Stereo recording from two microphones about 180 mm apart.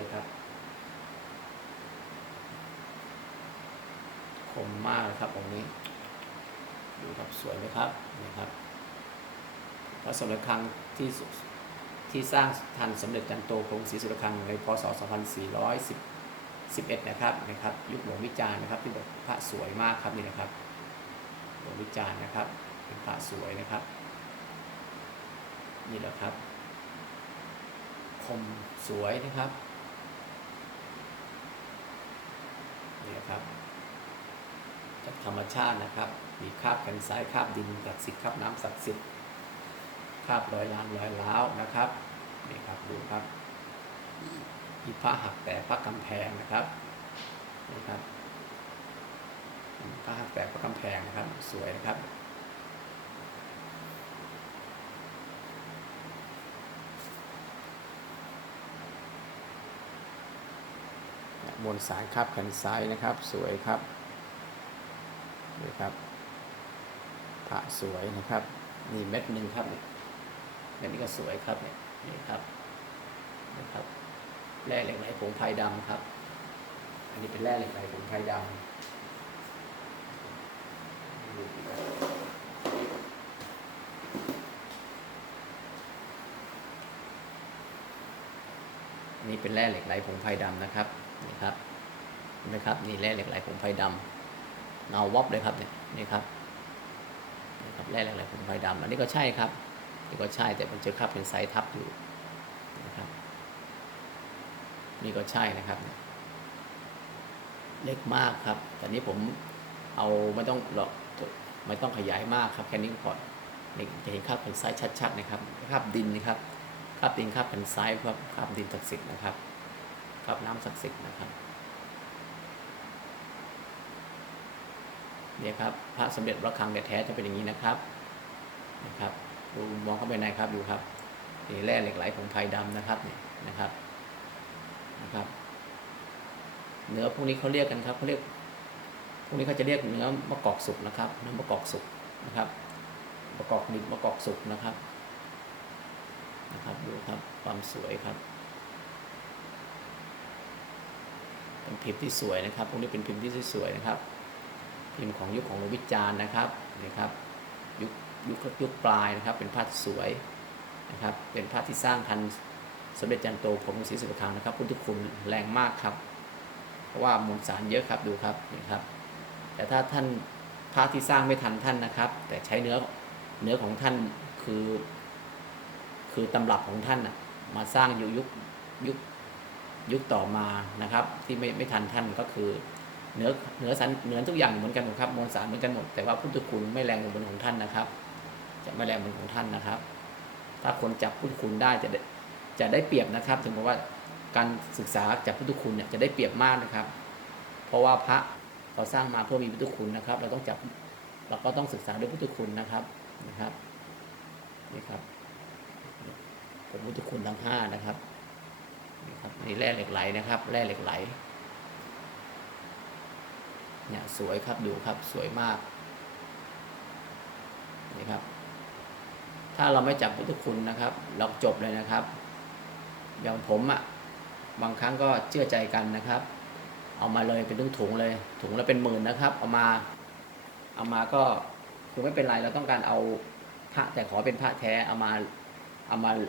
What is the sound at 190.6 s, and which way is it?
Speech, 45° right (ahead or behind).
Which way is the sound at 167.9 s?
45° right (ahead or behind).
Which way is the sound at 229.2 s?
50° right (ahead or behind).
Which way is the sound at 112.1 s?
45° right (ahead or behind).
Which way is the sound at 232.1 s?
55° right (ahead or behind).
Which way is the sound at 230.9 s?
35° right (ahead or behind).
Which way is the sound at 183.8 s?
50° right (ahead or behind).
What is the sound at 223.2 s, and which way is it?
Speech, 45° right (ahead or behind).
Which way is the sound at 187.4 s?
50° right (ahead or behind).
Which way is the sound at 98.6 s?
55° right (ahead or behind).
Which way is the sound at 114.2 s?
40° right (ahead or behind).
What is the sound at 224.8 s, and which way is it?
Speech, 55° right (ahead or behind).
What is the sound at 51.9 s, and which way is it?
Speech, 45° right (ahead or behind).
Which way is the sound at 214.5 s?
45° right (ahead or behind).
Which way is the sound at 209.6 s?
50° right (ahead or behind).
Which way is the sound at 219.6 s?
45° right (ahead or behind).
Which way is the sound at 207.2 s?
45° right (ahead or behind).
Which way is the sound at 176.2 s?
45° right (ahead or behind).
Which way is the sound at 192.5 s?
45° right (ahead or behind).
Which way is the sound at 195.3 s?
50° right (ahead or behind).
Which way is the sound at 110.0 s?
45° right (ahead or behind).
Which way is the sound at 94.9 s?
50° right (ahead or behind).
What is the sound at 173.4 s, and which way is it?
Speech, 50° right (ahead or behind).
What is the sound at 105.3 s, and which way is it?
Speech, 50° right (ahead or behind).